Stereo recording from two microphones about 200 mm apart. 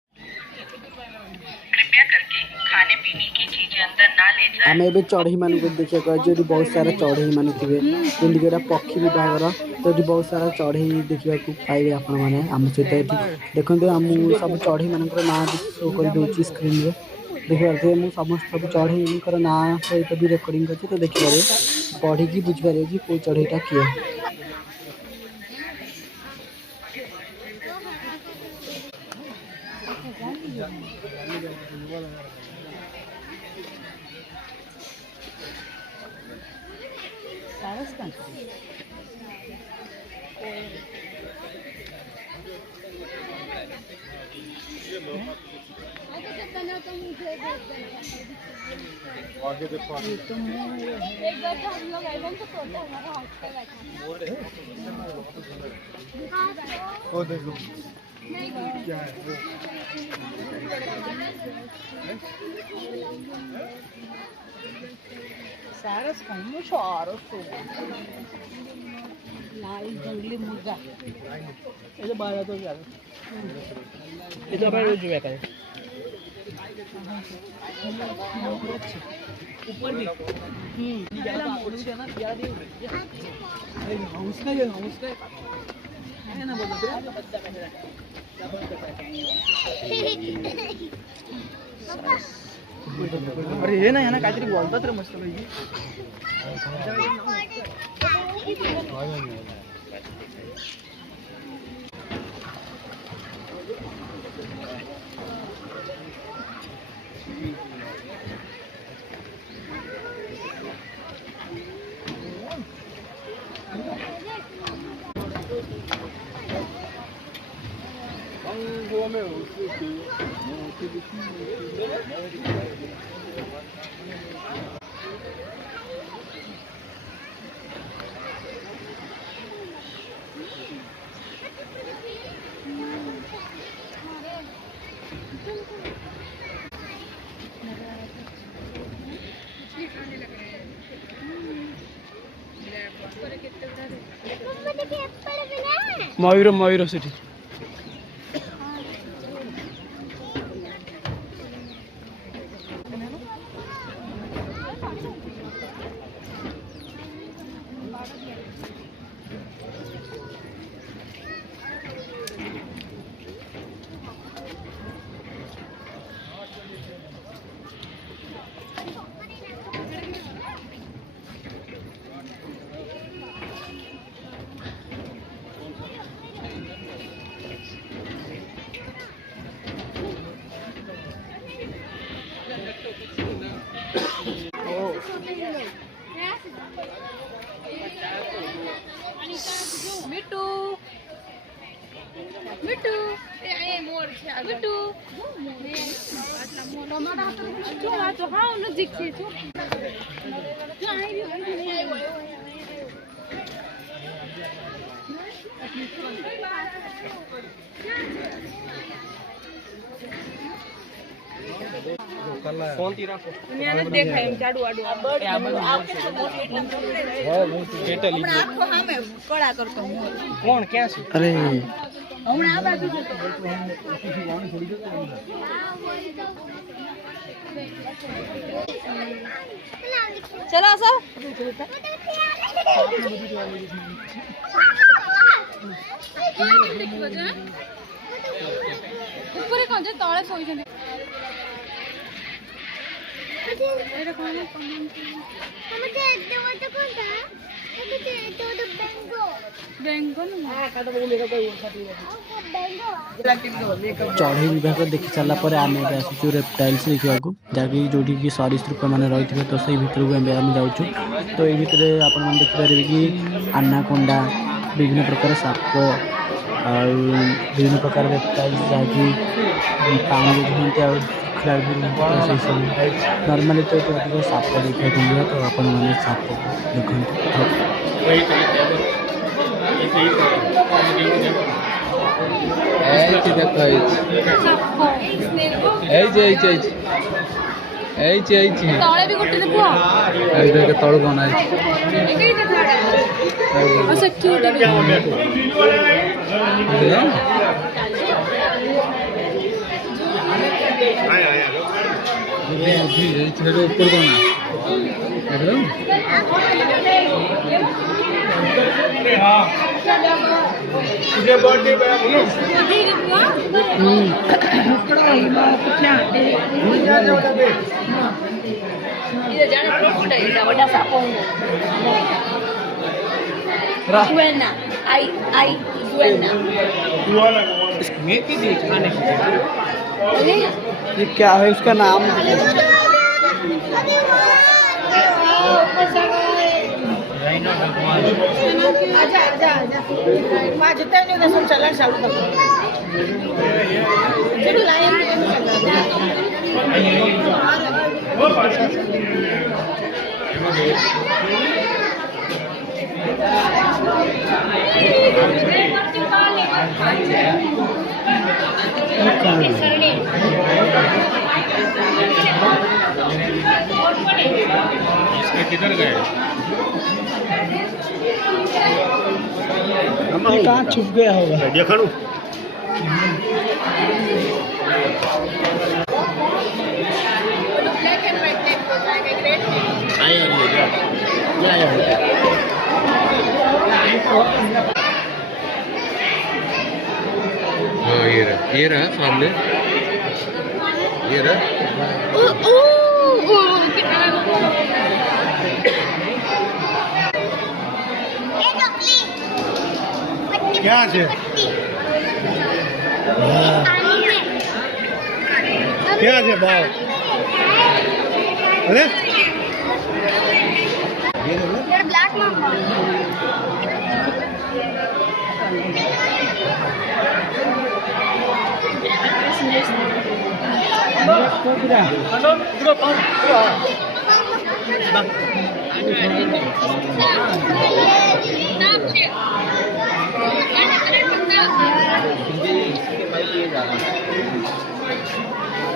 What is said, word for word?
कृपया करके खाने पीने की चीजें अंदर ना ले जाए। आम ए चढ़ई मान देखा जो बहुत सारा चढ़ई मान थे जमीक पक्षी विभाग तो ये बहुत सारा चढ़ई देखा पाइबे आपण मैंने आम सहित ये देखते आम सब चढ़ई मान ना शो कर स्क्रीन में देखिए मुझे समस्त चढ़ई ना सहित भी रेकर्डिंग कर तो देखिए पढ़ी बुझिपारे कि कौ चढ़ईटा किए। आगे देखो एक बार हम लोग आए तो तोता हमारा हाथ पे बैठा वो देखो क्या है सारस कहीं सारस तो लाल जंगली मुर्गा ये तो बाहर तो जा ये तो बाहर जो है ऊपर भी हम्म पहला मोड़ से ना क्या दे अरे हाउस का जो हाउस का है ना बोलो अरे हे ना है ना काहीतरी बोलतात रे मस्त पैकी मयूर मयूर से मिट्टू मिट्टू ए मोर छे मिट्टू आटला मोर टमाटा तो आ तो हां नजीक छे तो तो आई नहीं आयो फोन तीरा को मैंने देखा है चाडू आडू आपके तो मोर है वो केटली आपको हां में कड़ा करतो कौन क्या है अरे हमणा आ बाजू तो कोण छोड़ी दो चलो सब ऊपर कौन से तले सोई जने एरे कौन है हम ते देव तो कौन था ये तो तो बेंगो बेंगो ना हां का तो बोले का कोई खाती है चढ़ई विभाग देखि सारा पर आम आसु रेप्टाइल्स देखा जहाँकि जोटी कि सरीसृप मैंने रही थे तो सही भितर को आम जाऊँ तो ये भितर आप देखिपारे कि आनाकोंडा विभिन्न प्रकार साप विभिन्न प्रकार रेप्टाइल्स जहाँकि पानी रुहते से सब नॉर्मली तो अधिक साप देखा मिले तो आपण मैंने साप तल बना ऊपर ये क्या है उसका नाम आजा आजा आजा मां जितना नहीं ना सब चलन चालू कर चलो लाइन में किधर गए कहाँ छुप गया होगा देखा नु हाँ ये रहा ये रहा सामने ये रहा ओ ओ क्या है क्या है भाव अरे ये ब्लैक मामा हेलो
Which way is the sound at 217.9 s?
30° right (ahead or behind).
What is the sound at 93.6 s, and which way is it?
Speech, 50° right (ahead or behind).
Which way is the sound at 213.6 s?
45° right (ahead or behind).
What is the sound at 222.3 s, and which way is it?
Speech, 50° left (ahead or behind).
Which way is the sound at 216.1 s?
35° right (ahead or behind).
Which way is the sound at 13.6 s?
Centre (ahead or behind).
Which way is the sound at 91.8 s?
25° left (ahead or behind).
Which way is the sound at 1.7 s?
5° right (ahead or behind).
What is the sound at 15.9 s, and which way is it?
Speech, 15° right (ahead or behind).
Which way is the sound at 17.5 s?
Centre (ahead or behind).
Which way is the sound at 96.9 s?
45° left (ahead or behind).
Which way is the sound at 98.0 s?
50° right (ahead or behind).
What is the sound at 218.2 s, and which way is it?
Speech, 50° right (ahead or behind).